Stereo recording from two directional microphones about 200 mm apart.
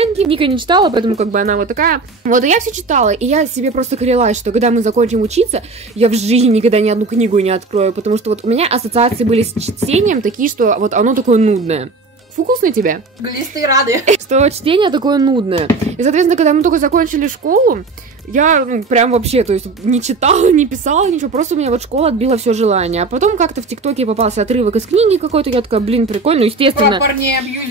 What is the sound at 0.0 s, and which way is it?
Speech, 30° right (ahead or behind).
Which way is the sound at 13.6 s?
15° right (ahead or behind).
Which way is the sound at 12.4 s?
45° right (ahead or behind).